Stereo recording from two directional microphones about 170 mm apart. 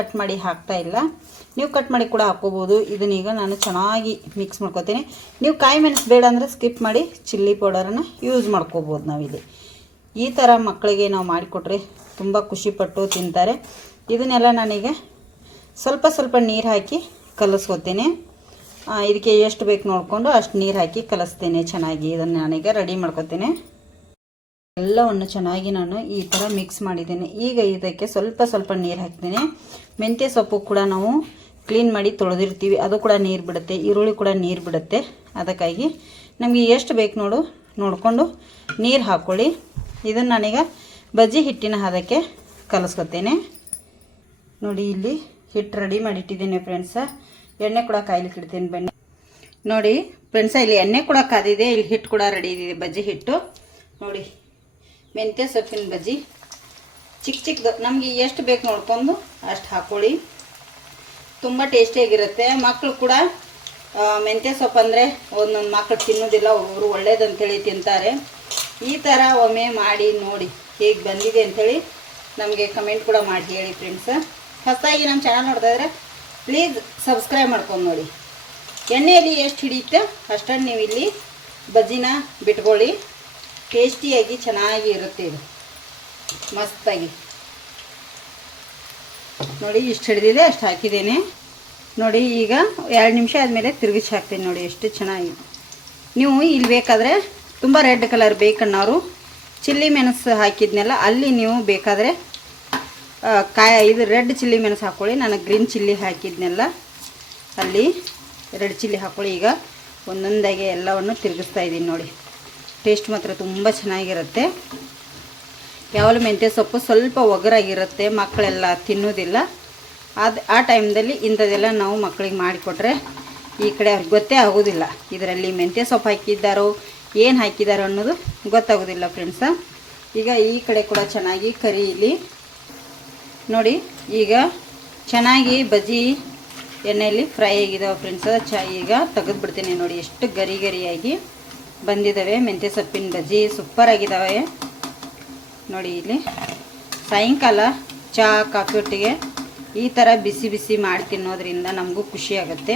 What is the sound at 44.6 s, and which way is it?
A woman's voice, 10° right (ahead or behind).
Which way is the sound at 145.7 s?
5° left (ahead or behind).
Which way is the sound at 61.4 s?
45° right (ahead or behind).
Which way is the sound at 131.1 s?
20° left (ahead or behind).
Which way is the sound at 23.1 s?
10° left (ahead or behind).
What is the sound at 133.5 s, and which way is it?
A woman's voice, 10° right (ahead or behind).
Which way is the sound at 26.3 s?
Centre (ahead or behind).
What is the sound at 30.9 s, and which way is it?
Speech, 15° right (ahead or behind).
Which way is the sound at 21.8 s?
15° right (ahead or behind).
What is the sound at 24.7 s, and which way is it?
Speech, 25° left (ahead or behind).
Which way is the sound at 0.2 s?
10° right (ahead or behind).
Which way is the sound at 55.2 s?
45° right (ahead or behind).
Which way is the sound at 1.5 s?
25° right (ahead or behind).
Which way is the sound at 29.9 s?
5° right (ahead or behind).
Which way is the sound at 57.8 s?
45° right (ahead or behind).